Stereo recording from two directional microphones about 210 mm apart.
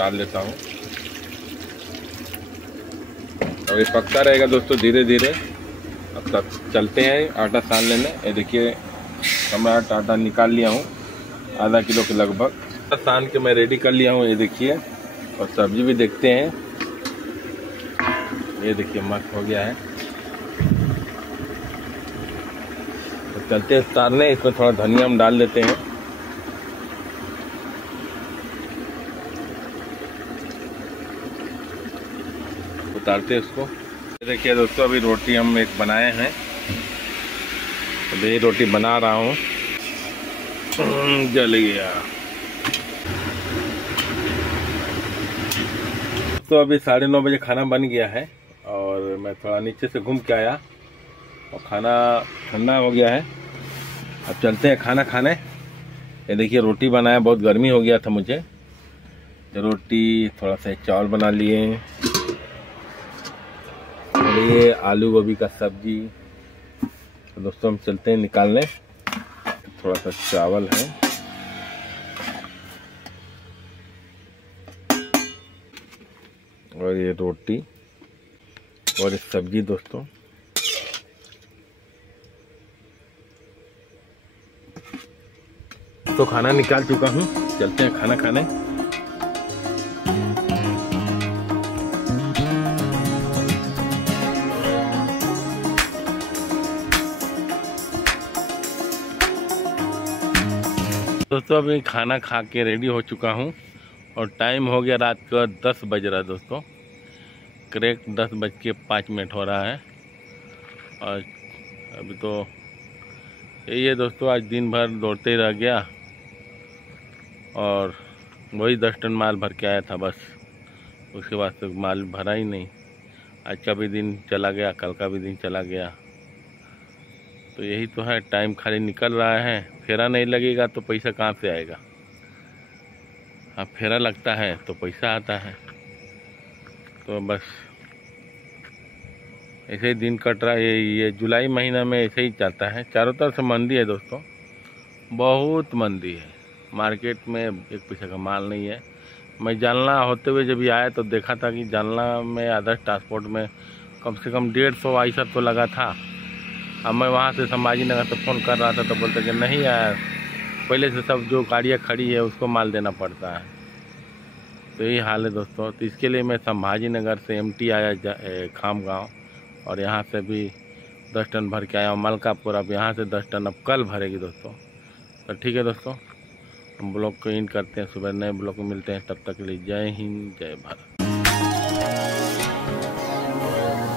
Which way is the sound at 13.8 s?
45° right (ahead or behind).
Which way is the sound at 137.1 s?
5° right (ahead or behind).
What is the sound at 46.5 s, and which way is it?
A man's voice, 10° right (ahead or behind).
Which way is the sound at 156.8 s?
5° right (ahead or behind).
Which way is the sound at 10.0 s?
Centre (ahead or behind).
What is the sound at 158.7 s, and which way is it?
Speech, 55° right (ahead or behind).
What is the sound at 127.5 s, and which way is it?
Speech, 5° right (ahead or behind).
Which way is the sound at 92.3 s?
Centre (ahead or behind).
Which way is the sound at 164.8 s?
10° right (ahead or behind).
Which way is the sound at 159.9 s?
55° right (ahead or behind).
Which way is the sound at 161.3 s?
5° right (ahead or behind).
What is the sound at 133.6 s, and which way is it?
Speech, 5° right (ahead or behind).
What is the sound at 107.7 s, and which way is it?
A man's voice, centre (ahead or behind).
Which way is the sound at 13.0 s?
25° right (ahead or behind).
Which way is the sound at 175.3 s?
10° right (ahead or behind).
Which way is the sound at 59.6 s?
5° left (ahead or behind).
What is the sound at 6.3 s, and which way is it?
Speech, centre (ahead or behind).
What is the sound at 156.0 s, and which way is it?
Vehicle, 35° right (ahead or behind).